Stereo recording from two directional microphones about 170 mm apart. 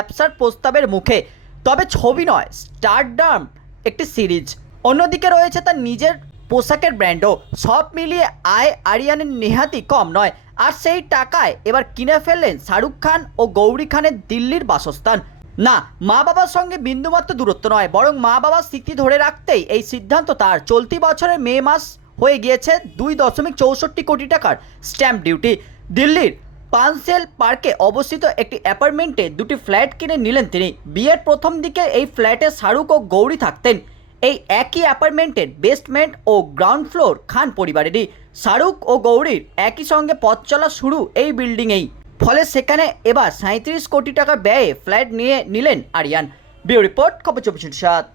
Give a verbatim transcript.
ব্যবসার প্রস্তাবের মুখে। তবে ছবি নয়, স্টারডম একটি সিরিজ। অন্যদিকে রয়েছে তার নিজের পোশাকের ব্র্যান্ডও। সব মিলিয়ে আয় আরিয়ানের নেহাতই কম নয়। আর সেই টাকায় এবার কিনে ফেললেন শাহরুখ খান ও গৌরী খানের দিল্লির বাসস্থান। না, মা বাবার সঙ্গে বিন্দুমাত্র দূরত্ব নয়, বরং মা বাবার স্মৃতি ধরে রাখতেই এই সিদ্ধান্ত তার। চলতি বছরের মে মাস হয়ে গিয়েছে দুই দশমিক চৌষট্টি কোটি টাকার স্ট্যাম্প ডিউটি। দিল্লির পানসেল পার্কে অবস্থিত একটি অ্যাপার্টমেন্টে দুটি ফ্ল্যাট কিনে নিলেন তিনি। বিয়ের প্রথম দিকে এই ফ্ল্যাটে শাহরুখ ও গৌরী থাকতেন। এই একই অ্যাপার্টমেন্টের বেসমেন্ট ও গ্রাউন্ড ফ্লোর খান পরিবারেরই। শাহরুখ ও গৌরীর একই সঙ্গে পথ চলা শুরু এই বিল্ডিংয়েই। ফলে সেখানে এবার সাঁত্রিশ কোটি টাকা ব্যয়ে ফ্ল্যাট নিয়ে নিলেন আরিয়ান। ব্যুরো রিপোর্ট, খবর চব্বিশ ঘন্টা।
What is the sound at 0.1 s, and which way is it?
A woman's voice, 40° right (ahead or behind).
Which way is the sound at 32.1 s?
35° right (ahead or behind).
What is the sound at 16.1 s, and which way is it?
A woman's voice, 45° right (ahead or behind).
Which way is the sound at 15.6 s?
25° right (ahead or behind).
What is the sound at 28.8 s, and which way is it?
A woman's voice, 30° right (ahead or behind).